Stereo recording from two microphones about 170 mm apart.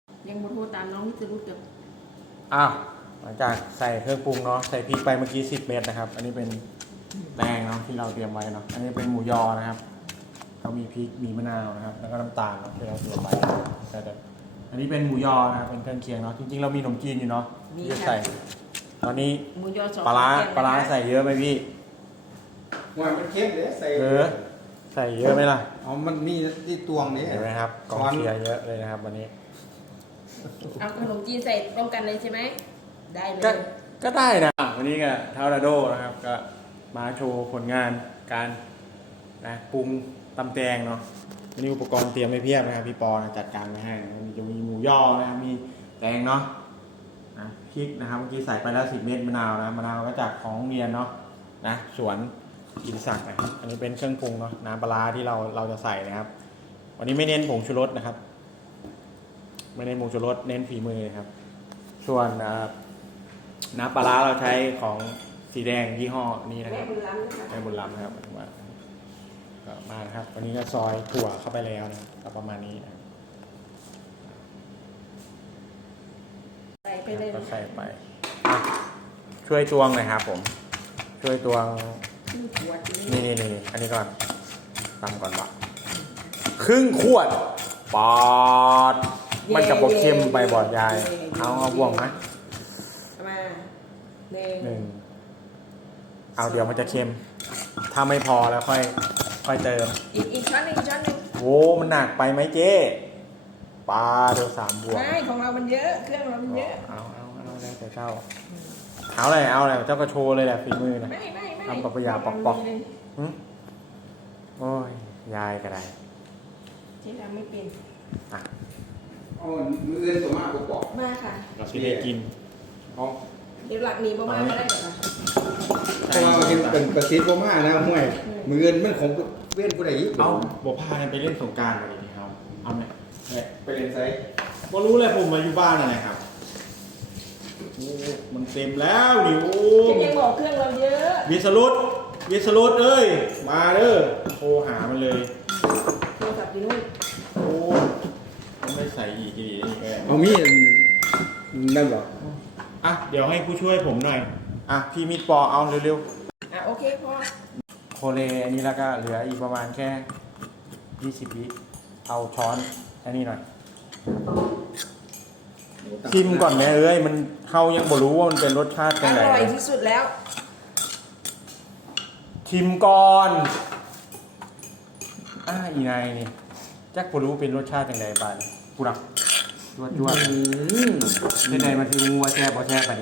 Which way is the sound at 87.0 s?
15° left (ahead or behind).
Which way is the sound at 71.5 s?
45° left (ahead or behind).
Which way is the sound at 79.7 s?
10° left (ahead or behind).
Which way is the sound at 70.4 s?
25° left (ahead or behind).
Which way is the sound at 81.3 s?
10° left (ahead or behind).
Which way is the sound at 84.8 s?
10° left (ahead or behind).